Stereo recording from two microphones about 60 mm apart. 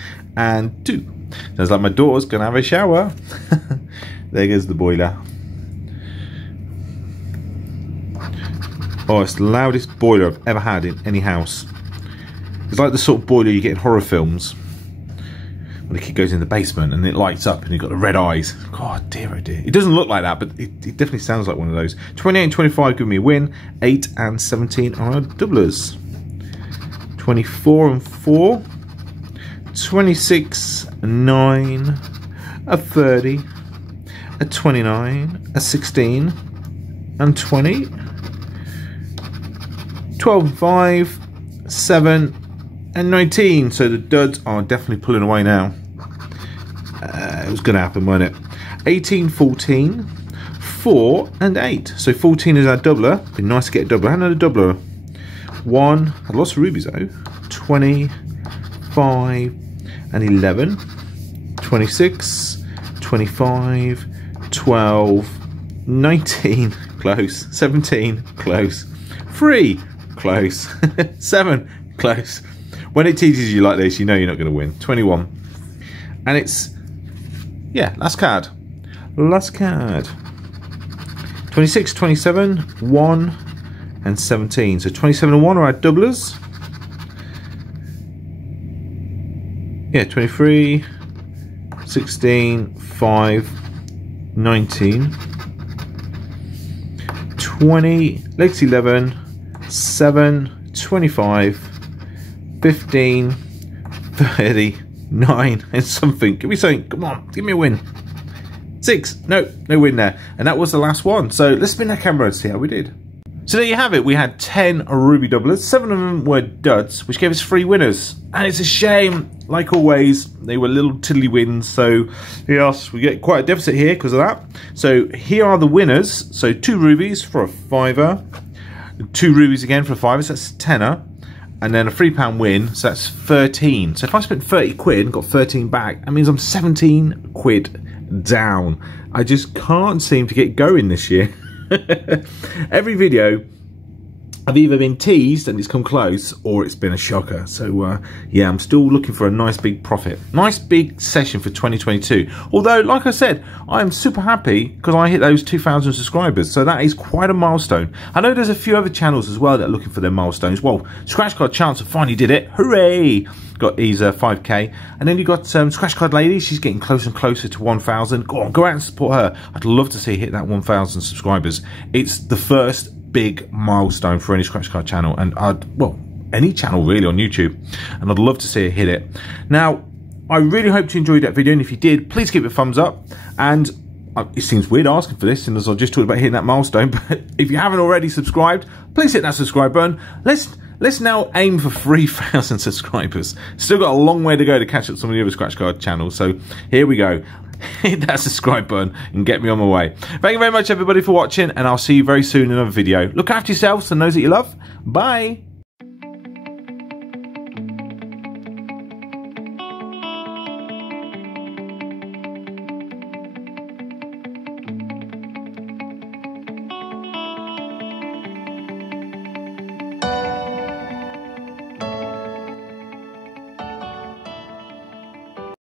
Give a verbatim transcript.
and two. Sounds like my daughter's gonna have a shower. There goes the boiler. Oh, it's the loudest boiler I've ever had in any house. It's like the sort of boiler you get in horror films when the kid goes in the basement and it lights up and you've got the red eyes. God dear, oh dear. It doesn't look like that, but it, it definitely sounds like one of those. twenty-eight and twenty-five give me a win. eight and seventeen are doublers. twenty-four and four. twenty-six and nine. A thirty. A twenty-nine. A sixteen. And twenty. twelve and five. seven. And nineteen. So the duds are definitely pulling away now. Uh, it was going to happen, wasn't it? eighteen, fourteen, four and eight. So fourteen is our doubler. Be nice to get a doubler. And a doubler. one. Had lots of rubies though. twenty, five and eleven. twenty-six, twenty-five, twelve, nineteen. Close. seventeen. Close. three. Close. seven. Close. When it teases you like this, you know you're not going to win. twenty-one. And it's, yeah, last card. Last card. twenty-six, twenty-seven, one, and seventeen. So twenty-seven and one are our doublers. Yeah, twenty-three, sixteen, five, nineteen. twenty, legs eleven, seven, twenty-five, fifteen, thirty, nine, and something. Give me something. Come on, give me a win. Six. No, no win there. And that was the last one. So let's spin that camera and see how we did. So there you have it. We had ten ruby doublers. Seven of them were duds, which gave us three winners. And it's a shame, like always, they were little tiddly wins. So yes, we get quite a deficit here because of that. So here are the winners. So two rubies for a fiver. Two rubies again for a fiver, so that's a tenner. And then a three pound win, so that's thirteen. So if I spent thirty quid and got thirteen back, that means I'm seventeen quid down. I just can't seem to get going this year. Every video I've either been teased and it's come close, or it's been a shocker. So uh, yeah, I'm still looking for a nice big profit. Nice big session for twenty twenty-two. Although, like I said, I am super happy because I hit those two thousand subscribers. So that is quite a milestone. I know there's a few other channels as well that are looking for their milestones. Well, Scratch Card Chance finally did it. Hooray! Got his uh, five K. And then you got um, Scratch Card Lady. She's getting closer and closer to one thousand. Go on, go out and support her. I'd love to see her hit that one thousand subscribers. It's the first big milestone for any Scratch Card channel, and I'd, well, any channel really on YouTube, and I'd love to see her hit it. Now, I really hope you enjoyed that video, and if you did, please give it a thumbs up. And uh, it seems weird asking for this, and as I just talked about hitting that milestone, but if you haven't already subscribed, please hit that subscribe button. Let's Let's now aim for three thousand subscribers. Still got a long way to go to catch up some of the other Scratch Card channels, so here we go. Hit that subscribe button and get me on my way. Thank you very much, everybody, for watching, and I'll see you very soon in another video. Look after yourselves and those that you love. Bye.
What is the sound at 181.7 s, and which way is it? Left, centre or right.
Speech, centre.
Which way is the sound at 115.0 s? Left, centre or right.
Left.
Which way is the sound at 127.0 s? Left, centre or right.
Centre.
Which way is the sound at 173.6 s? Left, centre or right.
Left.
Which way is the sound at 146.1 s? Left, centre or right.
Left.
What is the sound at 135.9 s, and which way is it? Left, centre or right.
Speech, left.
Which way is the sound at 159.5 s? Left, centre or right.
Left.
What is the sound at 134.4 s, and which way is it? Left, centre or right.
Speech, left.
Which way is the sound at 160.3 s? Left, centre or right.
Left.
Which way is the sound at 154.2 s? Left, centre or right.
Left.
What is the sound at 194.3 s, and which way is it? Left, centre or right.
Speech, left.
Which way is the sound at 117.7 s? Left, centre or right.
Left.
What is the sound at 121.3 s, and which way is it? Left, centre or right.
Speech, centre.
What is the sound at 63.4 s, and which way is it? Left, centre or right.
Speech, centre.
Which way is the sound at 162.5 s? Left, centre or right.
Left.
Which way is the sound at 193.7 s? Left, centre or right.
Left.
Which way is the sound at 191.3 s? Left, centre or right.
Left.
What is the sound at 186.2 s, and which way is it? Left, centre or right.
Speech, left.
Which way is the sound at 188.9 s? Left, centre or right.
Left.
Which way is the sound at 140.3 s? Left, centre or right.
Left.